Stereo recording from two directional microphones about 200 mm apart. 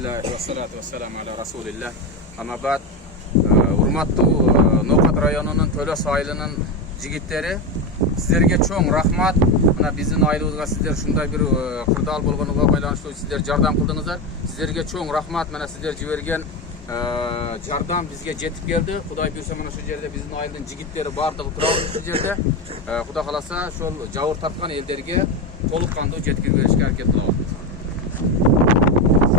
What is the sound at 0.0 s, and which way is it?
Speech, 20° right (ahead or behind).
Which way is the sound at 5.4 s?
5° right (ahead or behind).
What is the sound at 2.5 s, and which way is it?
Speech, 5° right (ahead or behind).